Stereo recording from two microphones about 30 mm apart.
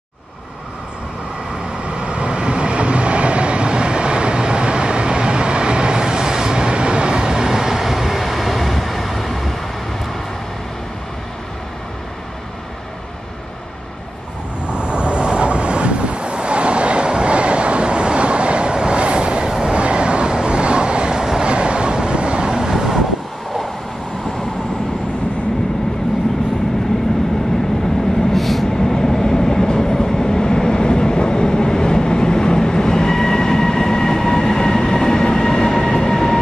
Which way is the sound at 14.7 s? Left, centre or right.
Right.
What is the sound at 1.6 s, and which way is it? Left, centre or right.
Train, right.